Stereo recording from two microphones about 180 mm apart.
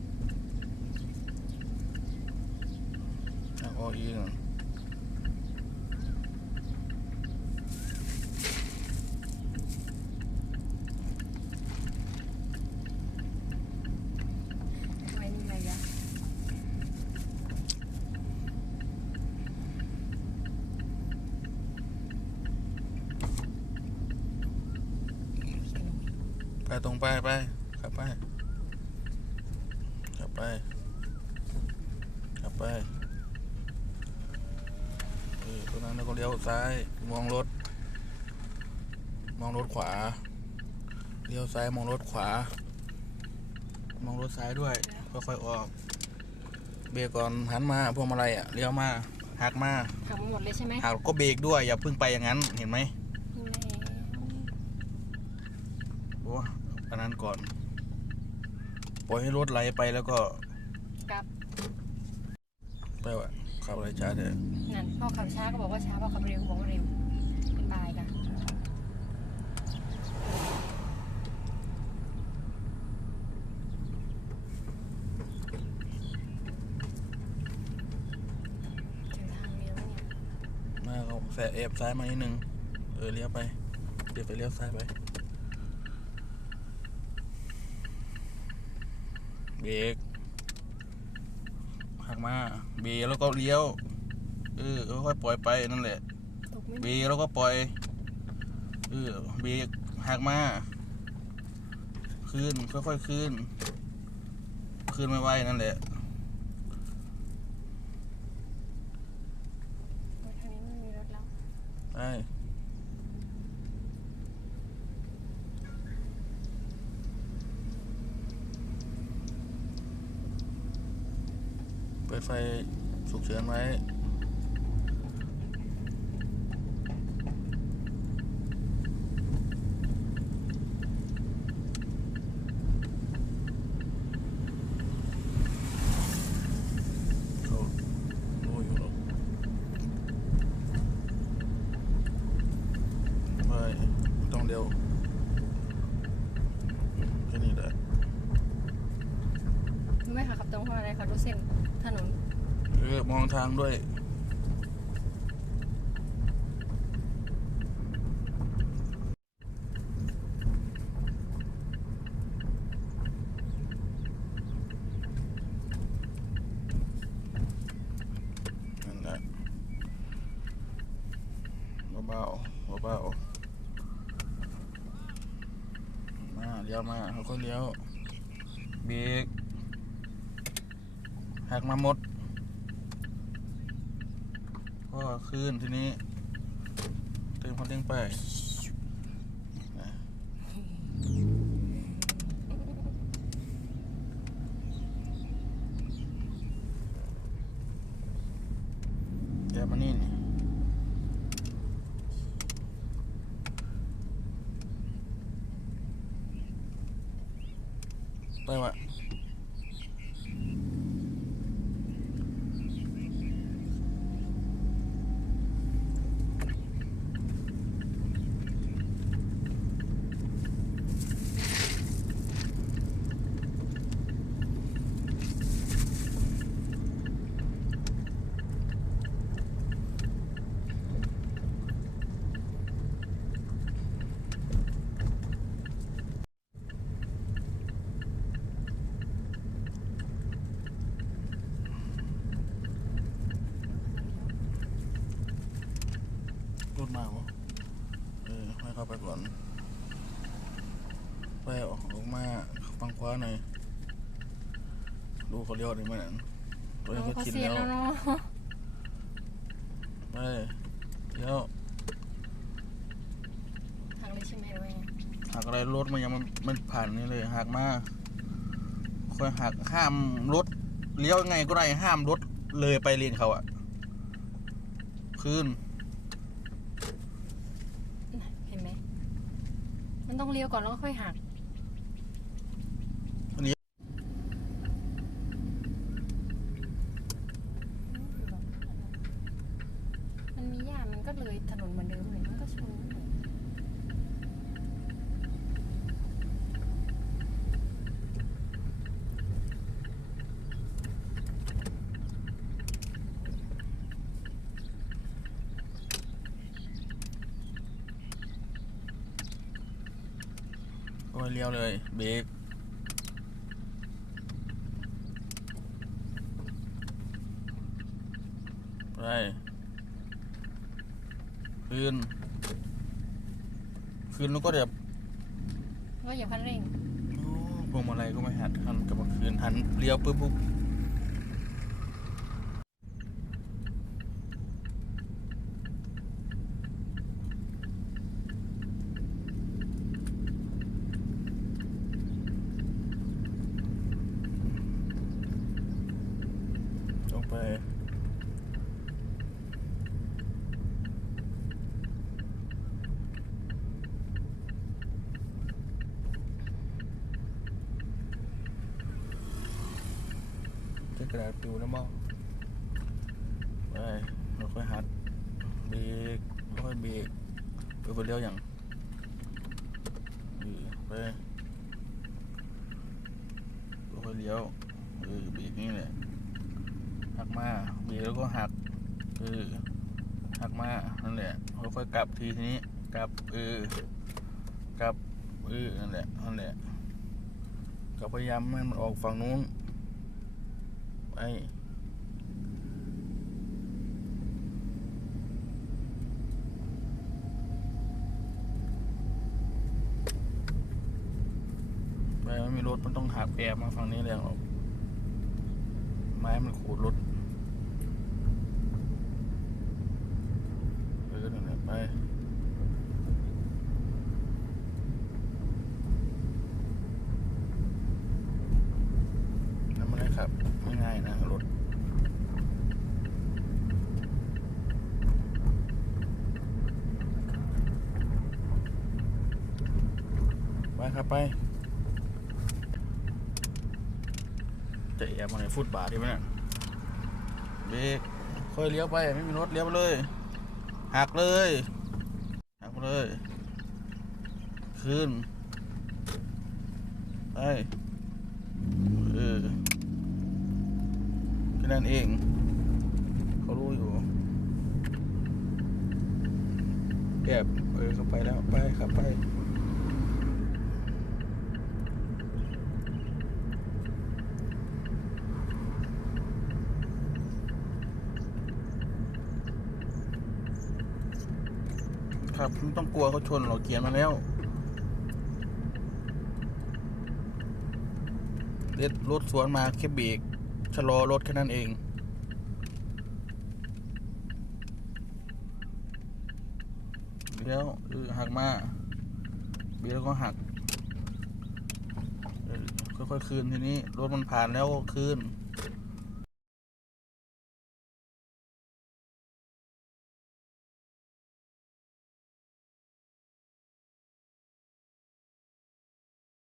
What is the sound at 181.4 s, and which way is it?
Speech, 10° left (ahead or behind).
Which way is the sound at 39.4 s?
Centre (ahead or behind).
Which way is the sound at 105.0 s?
10° left (ahead or behind).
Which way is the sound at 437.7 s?
Centre (ahead or behind).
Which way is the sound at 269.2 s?
15° left (ahead or behind).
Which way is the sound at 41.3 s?
Centre (ahead or behind).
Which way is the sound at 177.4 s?
5° left (ahead or behind).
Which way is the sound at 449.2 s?
10° left (ahead or behind).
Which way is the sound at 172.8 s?
10° left (ahead or behind).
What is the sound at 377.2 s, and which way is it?
Speech, 10° left (ahead or behind).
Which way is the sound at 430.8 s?
10° left (ahead or behind).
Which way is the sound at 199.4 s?
15° left (ahead or behind).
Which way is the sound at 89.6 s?
Centre (ahead or behind).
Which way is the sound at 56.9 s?
5° left (ahead or behind).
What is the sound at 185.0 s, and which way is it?
Speech, 10° left (ahead or behind).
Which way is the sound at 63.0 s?
Centre (ahead or behind).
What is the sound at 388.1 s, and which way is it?
Speech, 10° left (ahead or behind).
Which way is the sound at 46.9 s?
5° left (ahead or behind).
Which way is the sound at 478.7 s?
15° left (ahead or behind).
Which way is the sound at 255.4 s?
10° left (ahead or behind).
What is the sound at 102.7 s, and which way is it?
Speech, 10° left (ahead or behind).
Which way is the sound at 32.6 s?
Centre (ahead or behind).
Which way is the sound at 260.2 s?
10° left (ahead or behind).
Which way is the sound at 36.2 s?
Centre (ahead or behind).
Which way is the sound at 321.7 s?
15° left (ahead or behind).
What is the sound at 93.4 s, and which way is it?
Speech, 5° left (ahead or behind).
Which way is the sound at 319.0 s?
15° left (ahead or behind).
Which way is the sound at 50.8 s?
10° left (ahead or behind).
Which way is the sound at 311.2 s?
10° left (ahead or behind).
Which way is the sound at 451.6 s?
10° left (ahead or behind).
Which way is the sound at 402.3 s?
10° left (ahead or behind).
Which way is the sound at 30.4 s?
Centre (ahead or behind).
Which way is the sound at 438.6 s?
Centre (ahead or behind).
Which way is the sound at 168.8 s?
5° left (ahead or behind).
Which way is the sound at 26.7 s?
Centre (ahead or behind).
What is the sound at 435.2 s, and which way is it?
Speech, 5° left (ahead or behind).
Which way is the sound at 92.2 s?
5° left (ahead or behind).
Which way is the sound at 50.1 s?
35° right (ahead or behind).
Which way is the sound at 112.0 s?
5° left (ahead or behind).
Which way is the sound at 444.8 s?
10° left (ahead or behind).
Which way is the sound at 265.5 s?
10° left (ahead or behind).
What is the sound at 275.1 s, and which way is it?
Speech, 10° left (ahead or behind).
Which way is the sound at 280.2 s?
30° right (ahead or behind).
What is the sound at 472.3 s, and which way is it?
Speech, 15° left (ahead or behind).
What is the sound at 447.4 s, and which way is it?
Speech, 10° left (ahead or behind).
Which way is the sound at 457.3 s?
25° left (ahead or behind).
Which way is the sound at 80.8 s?
5° left (ahead or behind).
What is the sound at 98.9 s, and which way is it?
Speech, 10° left (ahead or behind).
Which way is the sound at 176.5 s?
15° left (ahead or behind).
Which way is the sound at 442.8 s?
5° left (ahead or behind).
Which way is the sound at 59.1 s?
10° left (ahead or behind).